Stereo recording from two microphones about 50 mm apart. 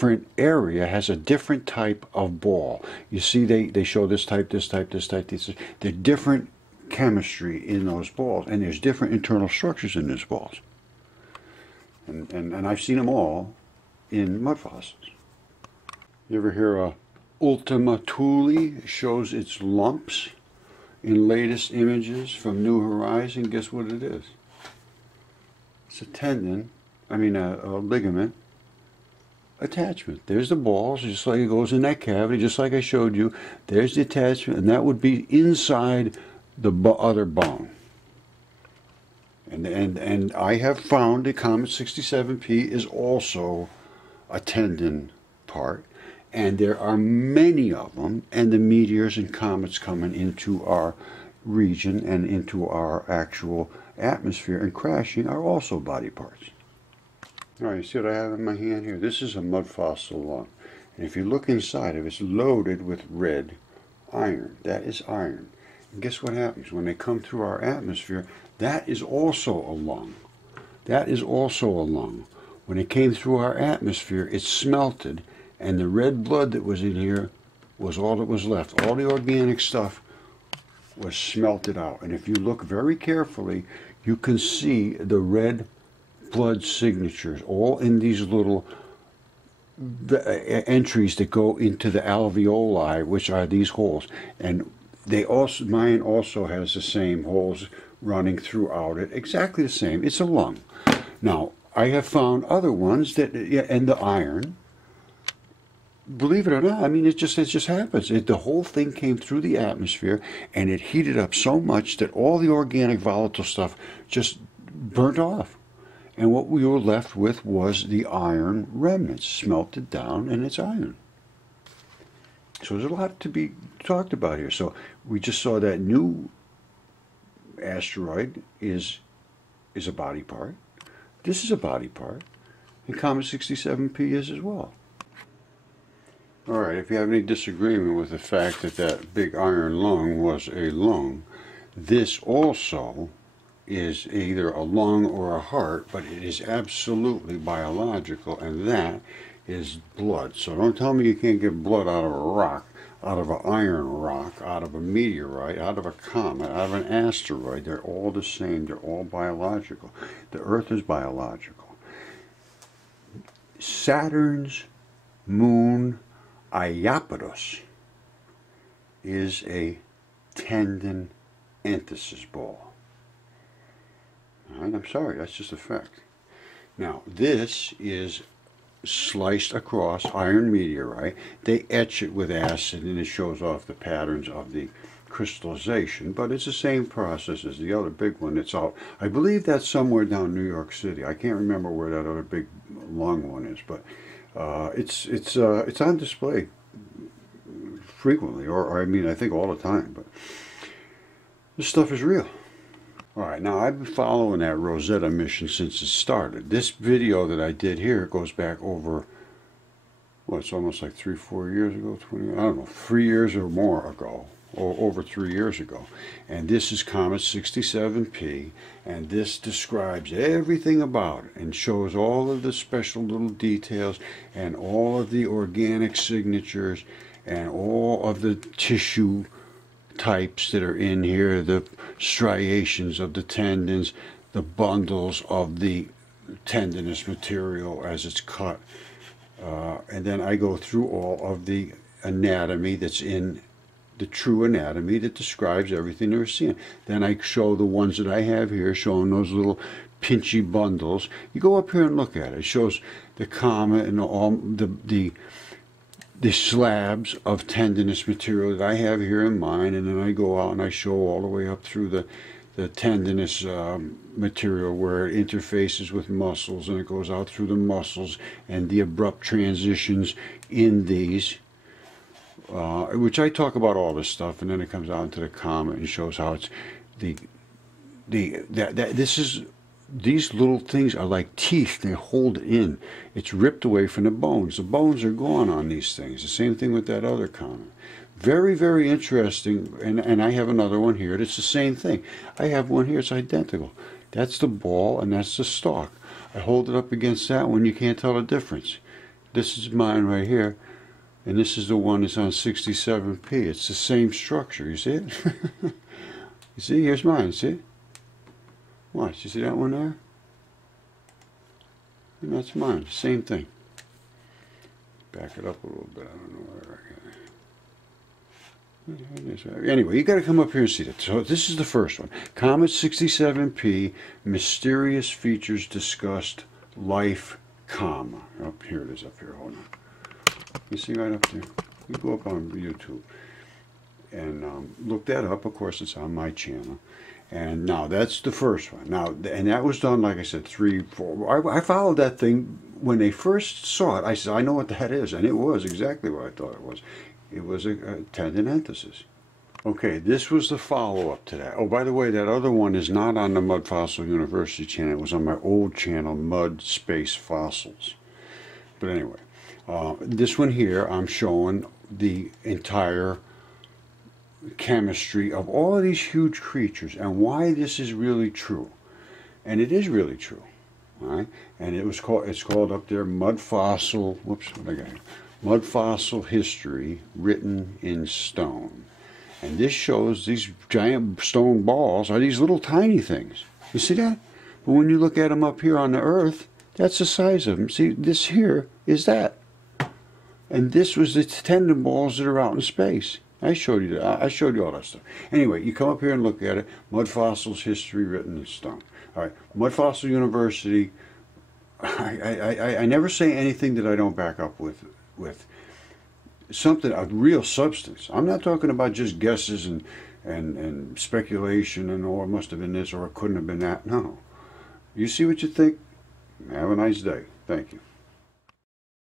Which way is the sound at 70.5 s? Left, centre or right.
Centre.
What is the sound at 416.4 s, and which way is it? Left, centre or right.
Speech, right.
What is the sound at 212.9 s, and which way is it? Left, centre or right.
Rub, right.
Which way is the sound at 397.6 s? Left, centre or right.
Centre.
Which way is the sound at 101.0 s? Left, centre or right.
Centre.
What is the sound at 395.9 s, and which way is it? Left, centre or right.
Speech, right.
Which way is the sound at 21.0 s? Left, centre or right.
Right.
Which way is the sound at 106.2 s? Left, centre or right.
Right.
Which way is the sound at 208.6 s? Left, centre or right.
Centre.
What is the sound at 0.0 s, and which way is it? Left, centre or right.
Speech, centre.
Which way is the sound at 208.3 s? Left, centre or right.
Right.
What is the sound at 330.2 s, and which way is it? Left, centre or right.
Speech, centre.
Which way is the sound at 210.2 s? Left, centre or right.
Right.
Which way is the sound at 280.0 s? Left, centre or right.
Centre.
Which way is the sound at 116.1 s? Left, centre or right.
Centre.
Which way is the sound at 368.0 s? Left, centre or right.
Centre.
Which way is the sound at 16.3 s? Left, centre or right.
Right.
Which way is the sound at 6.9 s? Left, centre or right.
Right.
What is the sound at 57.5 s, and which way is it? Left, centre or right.
Speech, centre.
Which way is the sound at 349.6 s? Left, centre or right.
Centre.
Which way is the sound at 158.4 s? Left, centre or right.
Centre.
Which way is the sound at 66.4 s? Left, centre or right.
Centre.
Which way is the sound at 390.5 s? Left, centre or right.
Centre.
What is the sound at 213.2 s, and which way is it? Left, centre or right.
Speech, right.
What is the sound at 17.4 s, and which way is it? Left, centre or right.
Speech, centre.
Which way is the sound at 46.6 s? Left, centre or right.
Centre.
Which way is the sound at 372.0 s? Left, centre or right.
Centre.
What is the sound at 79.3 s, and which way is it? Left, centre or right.
Speech, centre.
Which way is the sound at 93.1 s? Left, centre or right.
Centre.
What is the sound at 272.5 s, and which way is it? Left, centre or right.
Speech, right.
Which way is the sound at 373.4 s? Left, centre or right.
Right.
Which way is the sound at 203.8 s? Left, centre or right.
Right.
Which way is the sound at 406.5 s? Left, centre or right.
Centre.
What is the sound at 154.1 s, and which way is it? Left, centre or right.
Speech, centre.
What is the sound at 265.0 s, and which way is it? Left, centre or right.
Speech, centre.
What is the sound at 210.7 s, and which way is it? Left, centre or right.
Speech, centre.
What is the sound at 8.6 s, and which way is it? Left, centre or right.
Speech, right.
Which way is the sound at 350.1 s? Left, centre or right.
Centre.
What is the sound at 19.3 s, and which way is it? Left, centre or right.
Speech, centre.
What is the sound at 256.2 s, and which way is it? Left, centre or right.
Speech, centre.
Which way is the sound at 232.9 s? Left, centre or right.
Right.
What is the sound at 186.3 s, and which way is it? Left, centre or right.
Speech, centre.